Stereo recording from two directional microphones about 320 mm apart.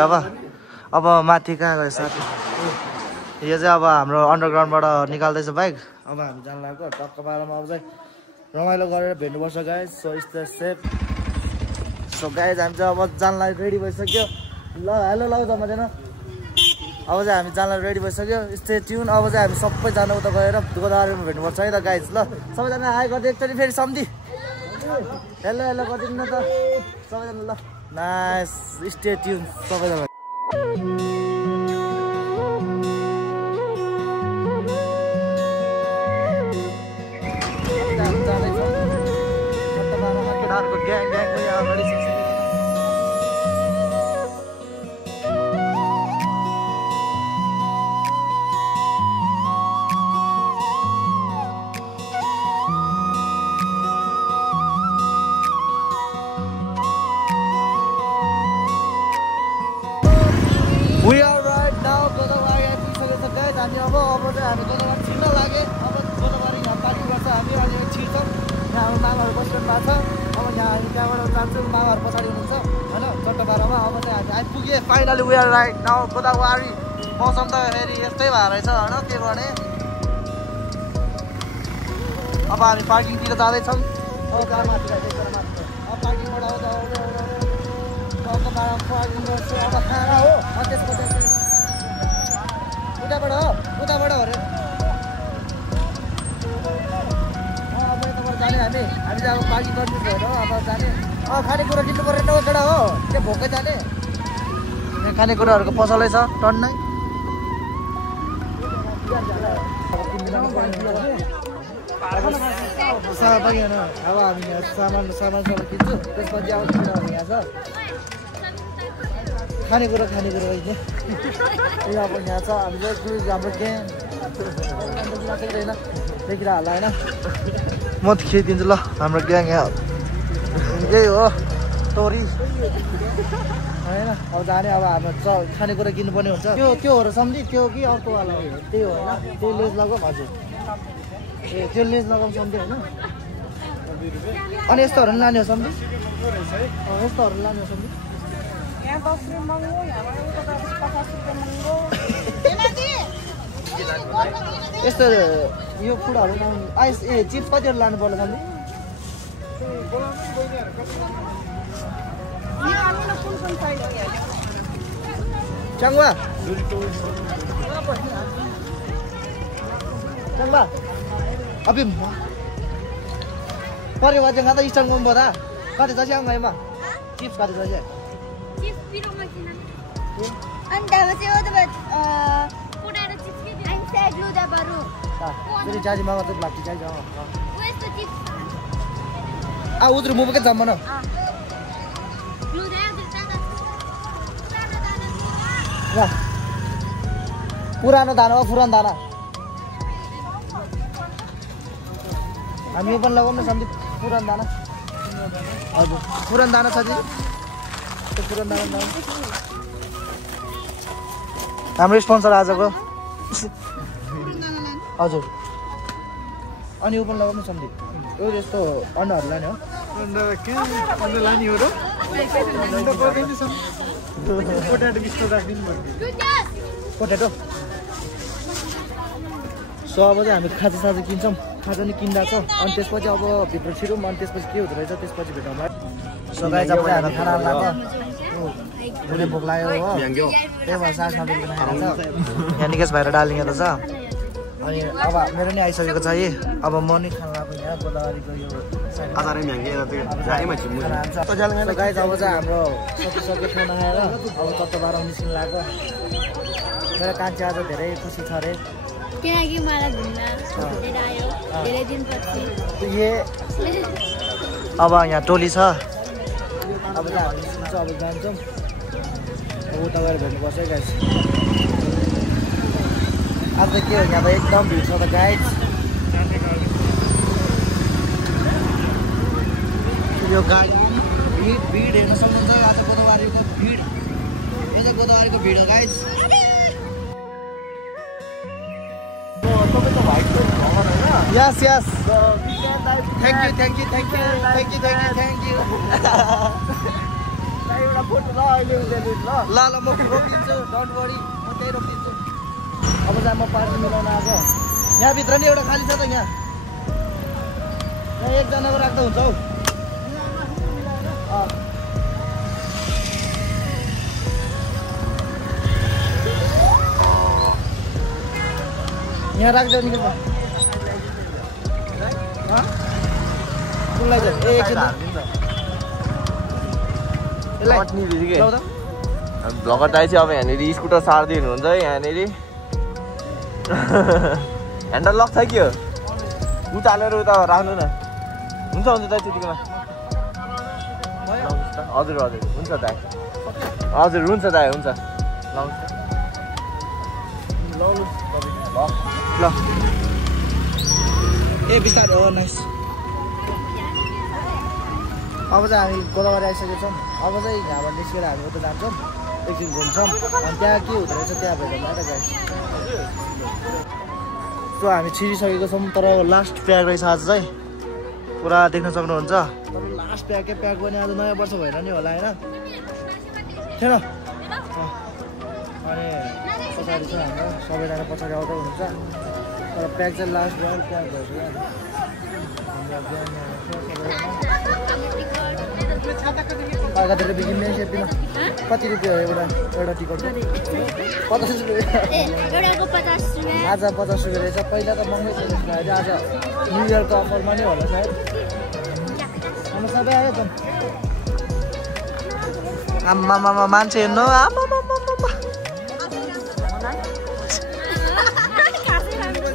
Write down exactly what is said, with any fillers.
अब अब माथि कहाँ गयो साथी यो चाहिँ अब हाम्रो अन्डरग्राउन्डबाट निकाल्दैछ बाइक अब हामी जान लाग्यो टक्क पारामा अब चाहिँ रमाइलो गरेर भेट्नुपर्छ guys so stay safe so guys हामी चाहिँ अब जानलाई रेडी भइसक्यो ल हेलो ल त मजेन अब चाहिँ हामी जानलाई रेडी भइसक्यो स्टे ट्युन अब चाहिँ हामी सबैजना उता गएर गोदावरीमा भेट्नुपर्छ है त गाइज ल सबैजना हाई गरिदियो एकचोटि फेरि सम्धि हेलो हेलो गरिदिनु न त सबैजना ल नाइस स्टे ट्युन सबैजना ग्याङ ग्याङ पनि अगाडि We are right now Godavari आइपुगिसकेको छ गाइज हामी अब अब चाहिँ हामी गोदावरी छिर्न लागे अब गोदावरी यहाँ पार्किङ गर्छ हामी अनि छिर्छौँ यहाँ हाम्रो मामाहरू बसिरहनु भएको छ अब यहाँ हामी त्यहाँबाट जान्छौँ मामाहरू पछाडि हुनुहुन्छ होइन चट्टपारामा अब चाहिँ हामी आइपुगे finally we are right now Godavari मौसम त फेरि यस्तै भएर रहेछ होइन के भने अब हामी पार्किङतिर जाँदैछौँ अब कहाँ माथि जाँदैछ माथि अब पार्किङबाट आउँदा आउँदै आउँदा पार्किङ गर्छु अब खाना हो त्यसपछि उताबाट हो उताबाट हो अरे अब यताबाट जाने हामी हामी चाहिँ अब पार्किङ गर्नु होइन अब जाने अब खानेकुरा किन्नु पर्ने न केटा हो त्यो भोकै जाने यहाँ खानेकुराहरूको पसलै छ टन्नै अब हामी यहाँ सामान सामान सामान किन्छौँ त्यसपछि अब खानाहरू यहाँ छ खानेकुरा खानेकुरा होइन यो अब यहाँ छ हामी चाहिँ हाम्रो ग्याङ होइन देखिरह होला होइन म खिचिदिन्छु ल हाम्रो ग्याङ यहाँ यही हो तोरी होइन अब जाने अब हाम्रो खानेकुरा किन्नुपर्ने हुन्छ त्यो त्यो हो र सम्झि त्यो कि अर्कोवाला हो त्यही हो होइन त्यो लेज लगाउँ हजुर ए त्यो लेज लगाउँ सम्झि होइन अनि यस्तोहरू पनि लाने हो सम्झि यस्तोहरू लाने हो सम्झि यस्तो यो फुडहरू आइस ए चिप्स कतिहरू लानु पर्ला सम्झि च्याङ्बा च्याङ्बा अभी परे वाजन खाता स्टार मोम बता कति छ च्याङ्बा एमा चिप्स कति छ चाहिँ चिप्स पिरो मसिना अनि दाबसे हो त पुडारो चिप्स के अनि साइड लु दा बरु फेरि जाजी मागा त लाग्छ जाई जाऊ वेस्ट चिप्स आ उद्र मुबके जम्मा न लु दे दादा पुरानो दाना हो पुरानो दाना हामी पनि लगाउँ न सम्झि पुरानो दाना हजुर पुरानो दाना छ दिदी त्यो पुरानो दाना हाम्रो स्पोन्सर आजको हजुर अनि ओपन लगाउनु सम्झि यो यस्तो अन्डाहरु लाने हो अन्डा के अन्डा लाने हो र अन्डा पर्दैन सम पोटेटो मिक्सर राख्दिनु भन्थे पोटेटो सो अब चाहिँ हामी खाजा साजा किन्छौँ खाजा नि किन्दा छ अनि त्यसपछि अब भित्र छिरौँ अनि त्यसपछि के हुँदो रहेछ त्यसपछि भेटौँला सो गाइस अब चाहिँ हामी खाना लाग्यो धेरै भोक लाग्यो हो त्यही भएर सास नदिनु बनाइरहेको छ यहाँ निकेश भाइ र डार्लिङ यता छ अनि अब मेरो नि आइसकेको छ है अब म नि खाना लाग्यो यहाँ गोदावरीको यो आधारै म्याङ्गे जाइमा छिम्मु त जालमा गाइस अब चाहिँ हाम्रो सबै सबै खाना खाएर अब तत्त बाह्र निस्किन लाग्यो मेरो कान्छी आज धेरै खुसी छ रे किनकि मलाई घुम्न भेटेर आयो धेरै दिनपछि ये अब यहाँ टोली छ अब चाहिँ हामी निस्किन्छौँ अब जान्छौँ अब उता गएर भेट्नुपर्छ है गाइस आज के हो यहाँ त एकदम भिड छ त गाइस यो गाडी भिड भिड हेर्न सक्नुहुन्छ आज गोदावरीको भिड यो चाहिँ गोदावरीको भिड हो guys Yes, yes. So we can dive. Thank you, thank you, thank you, thank you, thank you, thank you. Now you have photo la, I will tell you la. La la, mo rokinchu. Don't worry, mo tei rokinchu. अब चाहिँ म party मिलाउन आएको यहाँ भित्र नि एउटा खाली छ त यहाँ यहाँ एकजनाको राख्दा हुन्छ हौ यहाँ राख्दै नि के कुनलाई चाहिँ ए एकछिन यसलाई नि बिजिके ब्लगर दाइ चाहिँ अब यहाँनिर स्कुटर सार्दै हुनुहुन्छ है यहाँनिर ह्यान्डल लक छ कि हो उता हालेर उता राख्नु न हुन्छ हुन्छ दाइ त्यतिकोमा हजुर हजुर हुन्छ दाइ हजुर हुन्छ दाइ हुन्छ ल ए बिस्तारै हो नाइस अब चाहिँ हामी गोदावरी आइसकेको छौँ अब चाहिँ यहाँबाट निस्केर हामी उता जान्छौँ एकछिन घुम्छौँ अनि त्यहाँ के हुँदो रहेछ त्यहाँ भेटौँ है त गाइस सो हामी छिरिसकेको छौँ तर लास्ट प्याक रहेछ आज चाहिँ पुरा देख्न सक्नुहुन्छ तर लास्ट प्याकै प्याक पनि आज नयाँ वर्ष भएर नि होला होइन थिएन अनि पछाडि चाहिँ हाम्रो सबैजना पछाडि आउँदै हुनुहुन्छ तर प्याक चाहिँ लास्ट भयो प्याक भएछ आधा धेरै बिग्रिने सेपिन कति रुपियाँ हो एउटा एउटा टिकट पचास रुपियाँ आज पचास रुपियाँ रहेछ पहिला त महँगै थियो आज न्यु इयरको अफरमा नै होला सायद हाम्रो सबै आयो त आम्मामा मान्छे हेर्नु आम्मामा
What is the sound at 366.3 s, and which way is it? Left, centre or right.
Speech, left.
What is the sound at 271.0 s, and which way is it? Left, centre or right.
Music, centre.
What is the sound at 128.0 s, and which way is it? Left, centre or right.
Speech, centre.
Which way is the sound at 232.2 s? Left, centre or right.
Centre.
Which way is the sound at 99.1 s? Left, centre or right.
Centre.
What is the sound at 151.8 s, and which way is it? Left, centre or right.
Music, left.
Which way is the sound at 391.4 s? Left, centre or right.
Centre.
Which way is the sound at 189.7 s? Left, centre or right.
Centre.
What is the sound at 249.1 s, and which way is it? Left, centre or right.
A man's voice, centre.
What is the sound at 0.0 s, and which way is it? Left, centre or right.
A man's voice, centre.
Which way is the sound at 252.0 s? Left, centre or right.
Centre.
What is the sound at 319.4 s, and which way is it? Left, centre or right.
Speech, centre.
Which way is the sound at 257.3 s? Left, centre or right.
Centre.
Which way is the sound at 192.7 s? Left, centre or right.
Right.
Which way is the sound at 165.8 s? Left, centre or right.
Centre.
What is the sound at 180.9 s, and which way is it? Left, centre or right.
Speech, left.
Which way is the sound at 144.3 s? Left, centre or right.
Left.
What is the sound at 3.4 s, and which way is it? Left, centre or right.
A man's voice, centre.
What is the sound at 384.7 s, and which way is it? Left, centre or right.
Music, right.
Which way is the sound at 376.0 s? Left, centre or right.
Left.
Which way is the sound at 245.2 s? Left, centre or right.
Centre.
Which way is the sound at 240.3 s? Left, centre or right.
Right.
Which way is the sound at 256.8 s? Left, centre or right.
Centre.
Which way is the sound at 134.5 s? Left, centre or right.
Centre.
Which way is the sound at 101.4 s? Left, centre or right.
Centre.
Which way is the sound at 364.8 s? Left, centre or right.
Centre.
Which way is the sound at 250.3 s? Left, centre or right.
Centre.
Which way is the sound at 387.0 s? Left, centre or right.
Centre.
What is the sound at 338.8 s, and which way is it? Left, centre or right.
Speech, centre.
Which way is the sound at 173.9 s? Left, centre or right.
Left.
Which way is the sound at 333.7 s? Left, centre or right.
Centre.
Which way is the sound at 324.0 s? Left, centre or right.
Left.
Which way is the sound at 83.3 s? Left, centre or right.
Centre.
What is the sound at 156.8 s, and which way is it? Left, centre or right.
Speech, left.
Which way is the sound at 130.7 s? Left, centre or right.
Centre.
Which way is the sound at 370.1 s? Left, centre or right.
Left.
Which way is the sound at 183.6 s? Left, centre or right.
Left.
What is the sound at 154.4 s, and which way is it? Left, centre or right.
Speech, left.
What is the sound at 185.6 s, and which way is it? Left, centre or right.
Speech, centre.